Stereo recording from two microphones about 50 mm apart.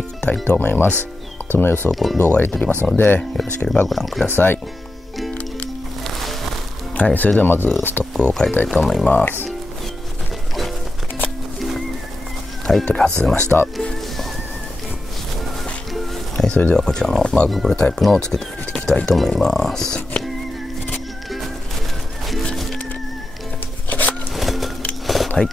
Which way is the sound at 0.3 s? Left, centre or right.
Left.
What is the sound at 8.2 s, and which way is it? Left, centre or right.
Speech, centre.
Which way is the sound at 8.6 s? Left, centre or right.
Centre.